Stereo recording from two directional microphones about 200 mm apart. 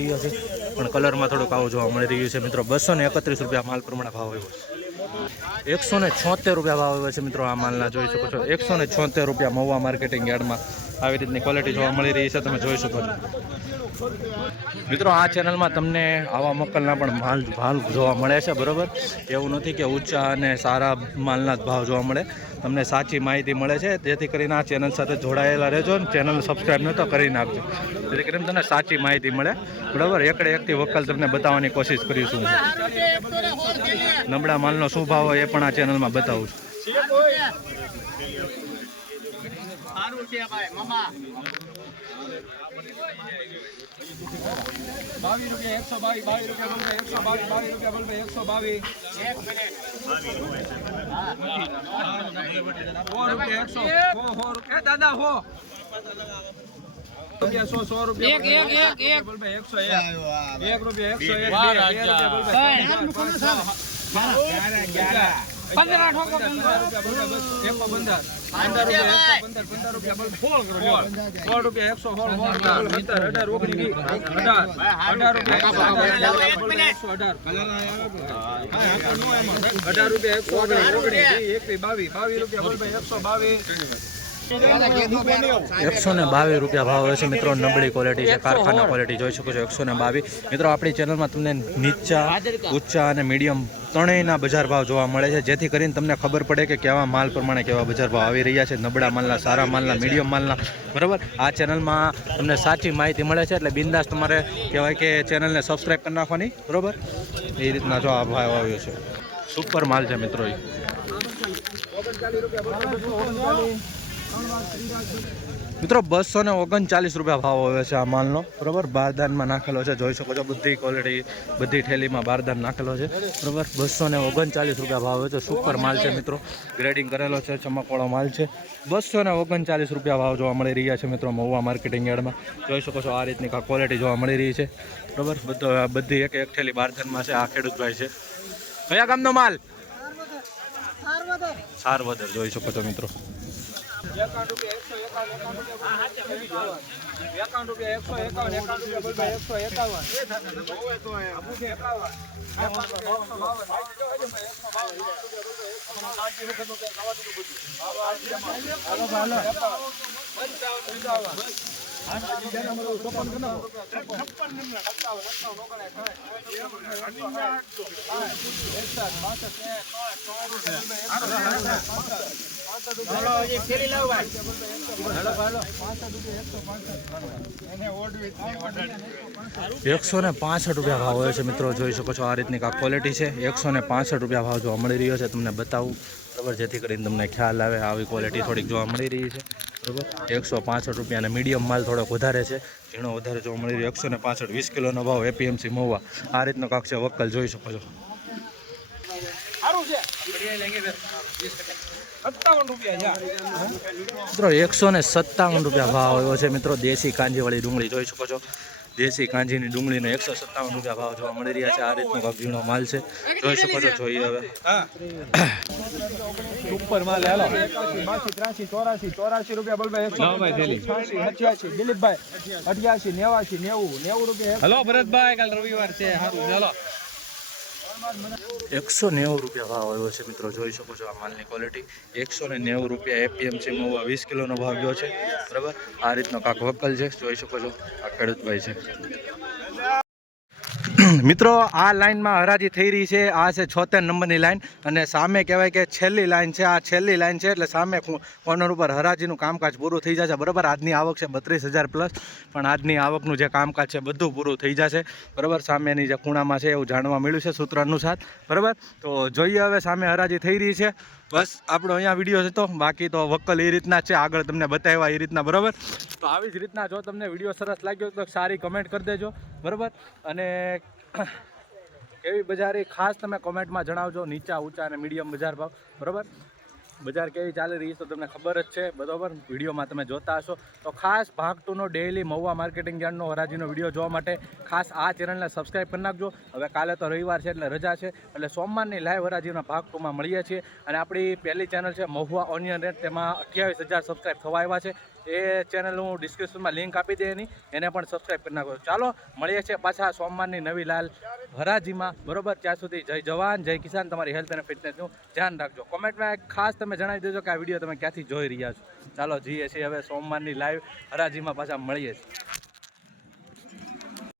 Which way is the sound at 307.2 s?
20° right (ahead or behind).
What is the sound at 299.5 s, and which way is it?
A man's voice, 20° right (ahead or behind).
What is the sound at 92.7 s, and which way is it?
Speech, centre (ahead or behind).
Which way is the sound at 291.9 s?
5° right (ahead or behind).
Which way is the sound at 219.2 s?
10° right (ahead or behind).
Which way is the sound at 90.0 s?
Centre (ahead or behind).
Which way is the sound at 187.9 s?
5° right (ahead or behind).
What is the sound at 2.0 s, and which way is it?
Speech, 40° left (ahead or behind).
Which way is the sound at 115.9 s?
5° right (ahead or behind).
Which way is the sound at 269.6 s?
5° right (ahead or behind).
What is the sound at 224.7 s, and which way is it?
Speech, 50° right (ahead or behind).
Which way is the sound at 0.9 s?
Centre (ahead or behind).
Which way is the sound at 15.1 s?
5° right (ahead or behind).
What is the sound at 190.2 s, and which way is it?
Speech, 5° right (ahead or behind).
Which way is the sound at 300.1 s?
5° right (ahead or behind).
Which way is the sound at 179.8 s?
5° right (ahead or behind).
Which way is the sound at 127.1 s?
10° right (ahead or behind).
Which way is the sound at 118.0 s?
20° right (ahead or behind).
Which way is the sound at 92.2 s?
15° left (ahead or behind).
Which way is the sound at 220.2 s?
35° right (ahead or behind).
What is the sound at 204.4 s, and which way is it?
A man's voice, 5° right (ahead or behind).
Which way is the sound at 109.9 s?
5° right (ahead or behind).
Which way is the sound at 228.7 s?
15° right (ahead or behind).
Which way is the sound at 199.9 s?
20° right (ahead or behind).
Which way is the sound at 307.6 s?
5° right (ahead or behind).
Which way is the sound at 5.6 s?
10° right (ahead or behind).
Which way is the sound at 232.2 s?
5° right (ahead or behind).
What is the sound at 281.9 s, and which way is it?
Speech, 20° right (ahead or behind).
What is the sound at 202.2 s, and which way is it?
Speech, 30° right (ahead or behind).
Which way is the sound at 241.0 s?
15° right (ahead or behind).